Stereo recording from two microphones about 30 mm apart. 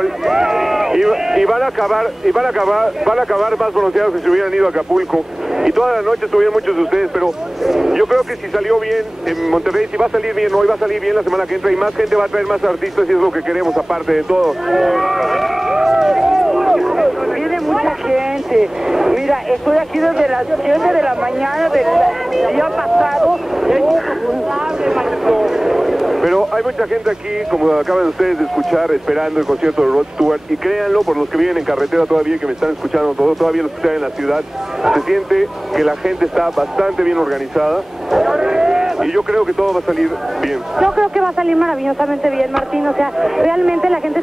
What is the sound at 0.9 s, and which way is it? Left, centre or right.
Speech, centre.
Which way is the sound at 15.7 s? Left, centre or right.
Centre.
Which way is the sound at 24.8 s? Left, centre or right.
Centre.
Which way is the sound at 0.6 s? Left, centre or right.
Centre.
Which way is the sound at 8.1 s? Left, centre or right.
Centre.